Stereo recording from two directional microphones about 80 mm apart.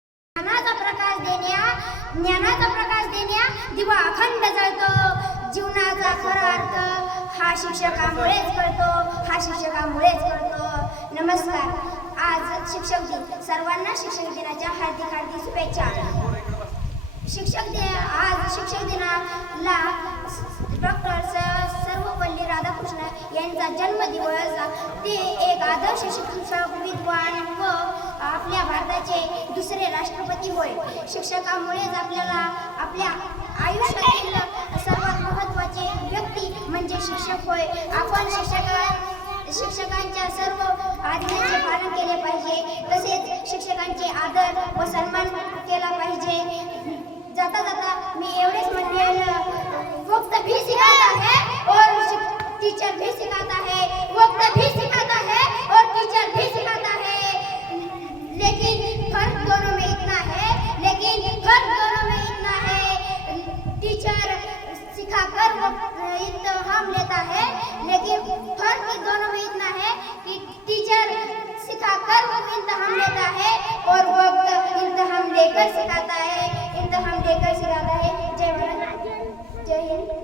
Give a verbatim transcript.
ज्ञानाचा प्रकाश देण्या ज्ञानाचा प्रकाश देण्या दिवा अखंड जळतो. जीवनाचा खरा अर्थ हा शिक्षकामुळेच कळतो हा शिक्षकामुळेच कळतो. नमस्कार. आज शिक्षक दिन. सर्वांना शिक्षक दिनाच्या हार्दिक हार्दिक शुभेच्छा. शिक्षक दिन आज शिक्षक दिनाला डॉक्टर सर्वपल्ली राधाकृष्ण यांचा जन्मदिवस. ते एक आदर्श शिक्षक, विद्वान व आपल्या भारताचे दुसरे राष्ट्रपती होय. शिक्षकामुळेच आपल्याला आपल्या आयुष्यातील सर्वात महत्त्वाचे व्यक्ती म्हणजे शिक्षक होय. आपण शिक्षका शिक्षकांच्या सर्व आज्ञांचे पालन केले पाहिजे. तसेच शिक्षकांचे आदर व सन्मान केला पाहिजे. जाता जाता मी एवढेच म्हणेन, वक्त भी सिखाता है और टीचर भी सिखाता है. वक्त भी सिखाता है और टीचर भी सिखाता है. लेकिन फर्क दोनों में इतना है लेकिन फर्क दोनों में इतना है टीचर सिखाकर इल्तिहाम लेता है, लेकिन फर्क दोनों में इतना है कि टीचर सिखाकर इल्तिहाम लेता है और वक्त इल्तिहाम लेकर सिखाता है इल्तिहाम लेकर सिखाता है. जय भारत, जय हिंद.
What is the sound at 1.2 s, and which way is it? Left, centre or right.
Child singing, left.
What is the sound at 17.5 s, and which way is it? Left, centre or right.
A child's voice, left.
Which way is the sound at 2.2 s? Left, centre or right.
Left.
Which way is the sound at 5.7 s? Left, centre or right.
Left.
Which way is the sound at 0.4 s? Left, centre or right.
Left.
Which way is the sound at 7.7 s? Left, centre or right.
Left.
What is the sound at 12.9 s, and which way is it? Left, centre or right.
A woman's voice, left.